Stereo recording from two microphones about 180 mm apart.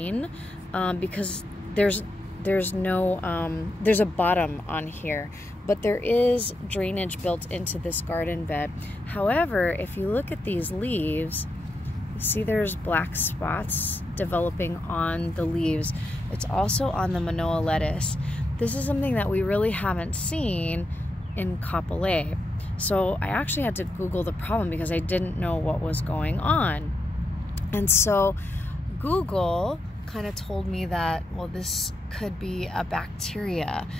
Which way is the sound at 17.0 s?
5° left (ahead or behind).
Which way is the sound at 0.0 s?
5° left (ahead or behind).